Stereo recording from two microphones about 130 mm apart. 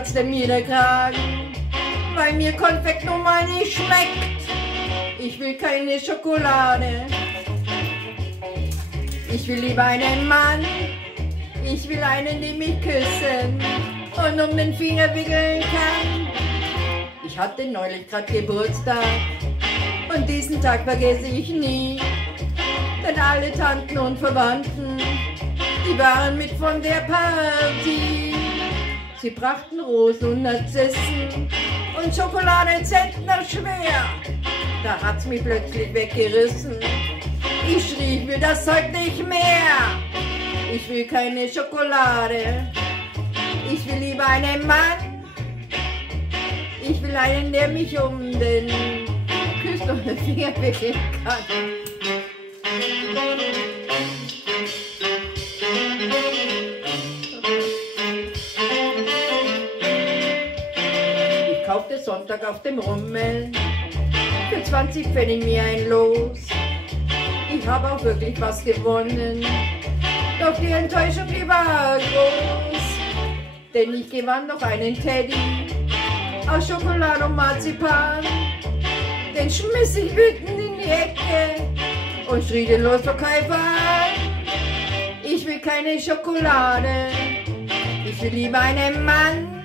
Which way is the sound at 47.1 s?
15° left (ahead or behind).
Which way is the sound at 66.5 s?
Centre (ahead or behind).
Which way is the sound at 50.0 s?
15° left (ahead or behind).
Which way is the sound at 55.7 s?
Centre (ahead or behind).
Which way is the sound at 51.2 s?
5° right (ahead or behind).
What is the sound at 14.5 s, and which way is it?
Speech, 15° left (ahead or behind).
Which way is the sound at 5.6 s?
15° left (ahead or behind).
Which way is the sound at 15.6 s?
Centre (ahead or behind).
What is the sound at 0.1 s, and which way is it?
Speech, 15° left (ahead or behind).